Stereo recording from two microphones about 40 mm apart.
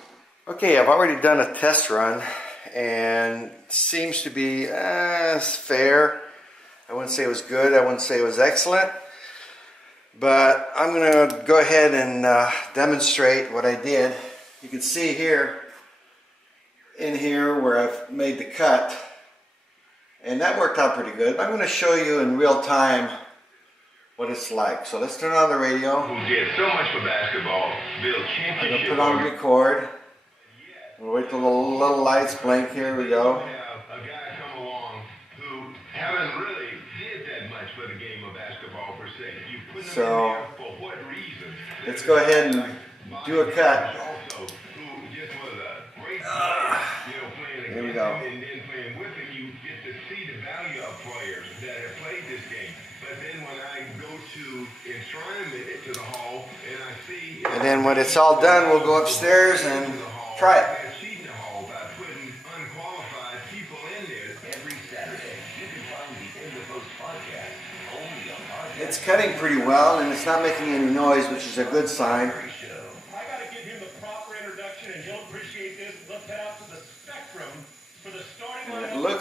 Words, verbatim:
Okay, I've already done a test run and seems to be uh, fair. I wouldn't say it was good, I wouldn't say it was excellent, but I'm going to go ahead and uh, demonstrate what I did. You can see here, in here where I've made the cut, and that worked out pretty good. I'm going to show you in real time what it's like. So let's turn on the radio. Who did so much for basketball, build championship. I'm going to put on record. We'll wait till the little lights blink. Here we go. A guy come along who haven't really did that much for the game of basketball per se. You put them so in there for what reason? Let's go ahead and do a cut. Also, who just was a great player, you know, playing here we go. And then playing with it, you get to see the value of players that have played this game. But then when I go to enshrine it to the hall, and I see, and then when it's all done, we'll go upstairs and try it. It's cutting pretty well, and it's not making any noise, which is a good sign. I got to give him the proper introduction, and you'll appreciate this. Let's head out to the spectrum for the starting line.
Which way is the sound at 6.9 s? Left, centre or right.
Centre.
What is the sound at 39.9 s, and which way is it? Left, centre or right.
A man's voice, centre.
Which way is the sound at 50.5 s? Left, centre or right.
Centre.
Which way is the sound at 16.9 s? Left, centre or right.
Centre.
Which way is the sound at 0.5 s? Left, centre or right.
Left.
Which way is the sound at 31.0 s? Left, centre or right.
Centre.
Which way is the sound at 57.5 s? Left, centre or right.
Centre.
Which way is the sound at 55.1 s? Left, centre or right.
Centre.